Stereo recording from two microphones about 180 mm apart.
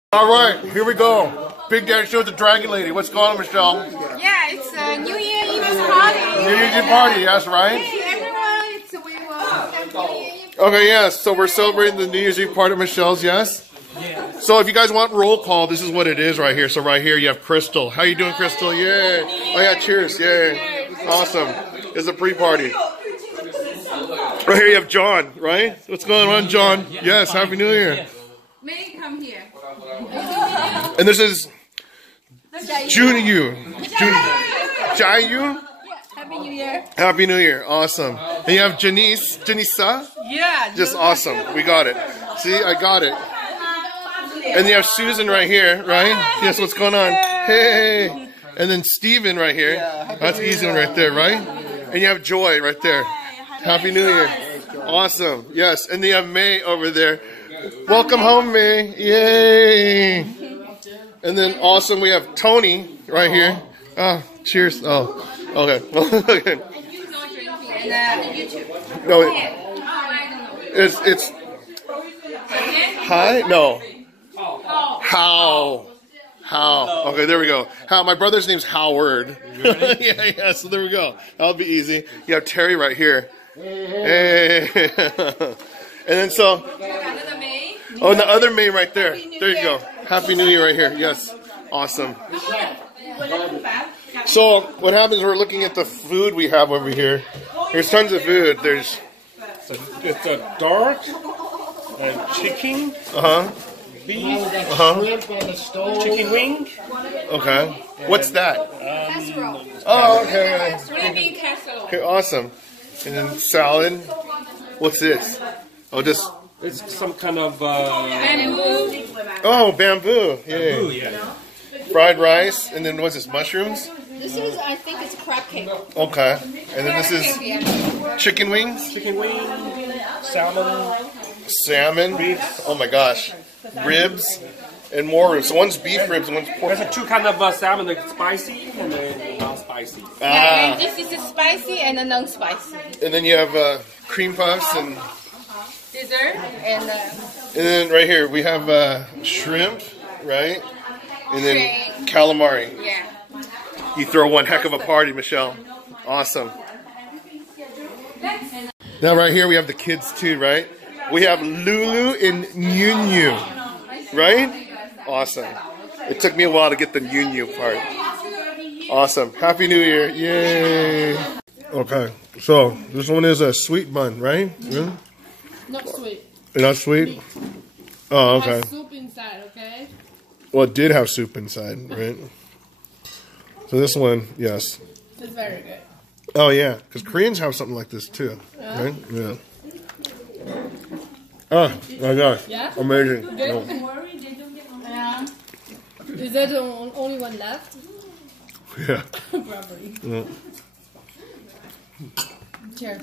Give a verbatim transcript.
All right, here we go. Big Dad Show with the Dragon Lady. What's going on, Michelle? Yeah, it's a New Year Eve party. New Year's Eve party, that's right. Hey, everyone, it's a we will. Okay, yes, so we're celebrating the New Year's Eve party at Michelle's, yes? Yeah. So if you guys want roll call, this is what it is right here. So right here you have Crystal. How you doing, Crystal? Yay. Oh yeah, cheers. Yay. Awesome. It's a pre-party. Right here you have John, right? What's going on, John? Yes, Happy New Year. May come here. And this is Junior. Jayu. Happy New Year. Happy New Year. Awesome. And you have Janice. Janisa. Yeah. Just awesome. We got it. See, I got it. And you have Susan right here, right? Yes, what's going on? Hey. And then Steven right here. That's an easy one right there, right? And you have Joy right there. Happy New Year. Awesome. Yes. And then you have May over there. Welcome home, May. Yay. And then awesome, we have Tony right here. Oh, cheers. Oh, okay. Okay. No, it, it's, it's, hi? No. How? How? Okay, there we go. How? My brother's name's Howard. yeah, yeah, so there we go. That'll be easy. You have Terry right here. Hey. And then so, oh, and the other May right there. There you go. Happy New Year right here. Yes. Awesome. So, what happens, we're looking at the food we have over here. There's tons of food. There's... It's a dark and chicken. Uh-huh. Beef. Uh-huh. Chicken wing. Okay. What's that? Um, oh, okay. Shrimp casserole. Okay, awesome. And then salad. What's this? Oh, just... It's some kind of... Uh, bamboo. Oh, bamboo. Yeah. Bamboo, yeah. Fried rice. And then what's this? Mushrooms? This is, I think it's crab cake. Okay. And then this is chicken wings? Chicken wings. Salmon. Salmon. Beef. Oh my gosh. Ribs. And more ribs. So one's beef ribs and one's pork. There's two kind of uh, salmon, like spicy and then non-spicy. Ah. Yeah, and this is spicy and a non-spicy. And then you have uh, cream puffs and... Dessert and... Uh, and then right here we have uh, shrimp, right? And then calamari. Yeah. You throw one heck of a party, Michelle. Awesome. Now right here we have the kids too, right? We have Lulu and Nunu, right? Awesome. It took me a while to get the Nunu part. Awesome. Happy New Year. Yay. Okay, so this one is a sweet bun, right? Yeah? Not sweet. Not sweet? Oh, okay. It has soup inside, okay? Well, it did have soup inside, right? So this one, yes. It's very good. Oh, yeah. Because Koreans have something like this, too. Yeah. Right? Yeah. Oh, my gosh. Yeah? Amazing. Oh. Yeah. Is there the only one left? Yeah. Probably. Yeah. Cheers.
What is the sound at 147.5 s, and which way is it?
A man's voice, centre (ahead or behind).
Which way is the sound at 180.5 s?
5° left (ahead or behind).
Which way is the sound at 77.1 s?
15° left (ahead or behind).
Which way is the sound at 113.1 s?
10° left (ahead or behind).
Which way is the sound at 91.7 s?
15° left (ahead or behind).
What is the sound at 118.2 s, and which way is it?
Speech, 90° left.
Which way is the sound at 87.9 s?
10° left (ahead or behind).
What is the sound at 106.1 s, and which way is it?
Speech, 45° right (ahead or behind).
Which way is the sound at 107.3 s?
5° left (ahead or behind).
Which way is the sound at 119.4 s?
10° left (ahead or behind).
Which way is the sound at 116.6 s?
25° right (ahead or behind).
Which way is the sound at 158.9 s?
30° left (ahead or behind).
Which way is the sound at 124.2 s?
40° left (ahead or behind).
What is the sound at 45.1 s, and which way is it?
Speech, centre (ahead or behind).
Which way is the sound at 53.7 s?
20° left (ahead or behind).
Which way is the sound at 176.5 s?
5° left (ahead or behind).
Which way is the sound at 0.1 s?
Centre (ahead or behind).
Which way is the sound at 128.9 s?
30° right (ahead or behind).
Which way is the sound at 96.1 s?
5° left (ahead or behind).